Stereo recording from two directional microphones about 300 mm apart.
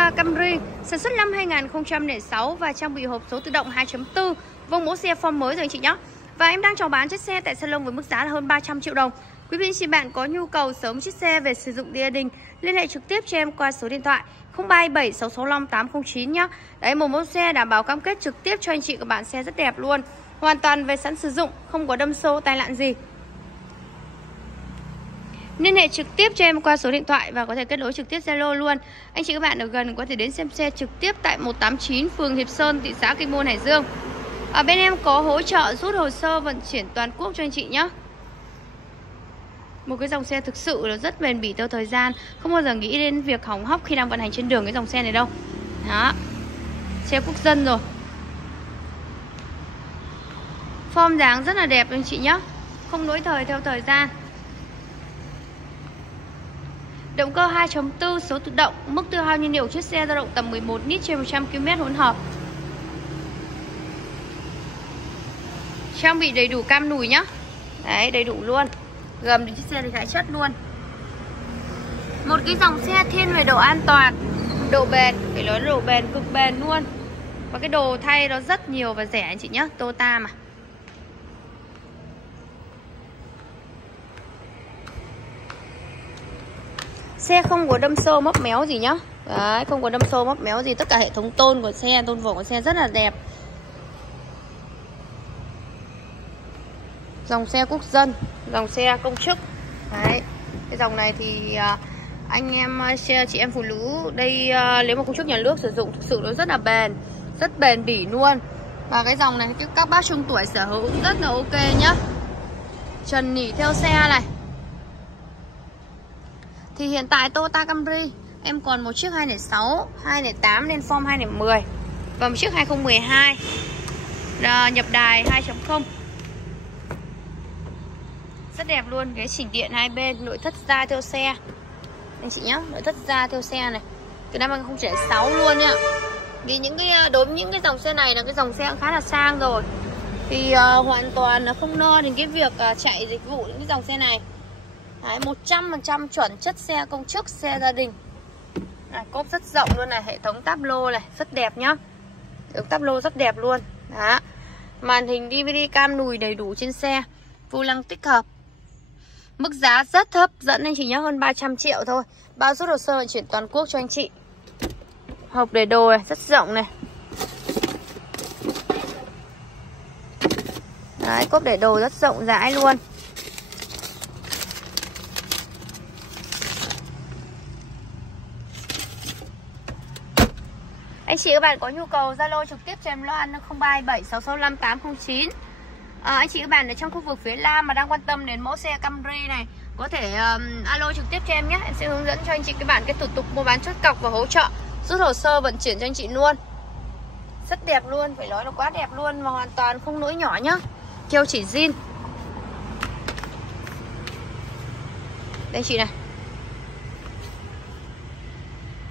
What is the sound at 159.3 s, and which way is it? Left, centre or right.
Speech, centre.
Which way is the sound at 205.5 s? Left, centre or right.
Centre.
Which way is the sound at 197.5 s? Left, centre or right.
Centre.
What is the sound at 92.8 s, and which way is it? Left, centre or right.
A woman's voice, centre.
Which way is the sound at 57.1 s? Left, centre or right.
Centre.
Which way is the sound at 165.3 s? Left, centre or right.
Centre.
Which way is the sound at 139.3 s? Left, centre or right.
Centre.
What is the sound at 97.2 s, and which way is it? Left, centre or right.
A woman's voice, centre.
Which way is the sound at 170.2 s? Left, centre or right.
Right.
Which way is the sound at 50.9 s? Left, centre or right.
Centre.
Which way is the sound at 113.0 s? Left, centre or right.
Centre.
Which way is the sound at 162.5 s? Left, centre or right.
Centre.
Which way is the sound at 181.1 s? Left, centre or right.
Centre.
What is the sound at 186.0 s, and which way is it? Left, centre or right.
A woman's voice, centre.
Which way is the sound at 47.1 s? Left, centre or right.
Centre.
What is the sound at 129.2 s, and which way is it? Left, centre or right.
Speech, centre.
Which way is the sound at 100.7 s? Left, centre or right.
Centre.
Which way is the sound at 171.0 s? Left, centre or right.
Centre.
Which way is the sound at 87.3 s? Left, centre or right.
Centre.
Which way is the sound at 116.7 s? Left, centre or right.
Centre.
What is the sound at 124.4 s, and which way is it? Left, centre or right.
Speech, centre.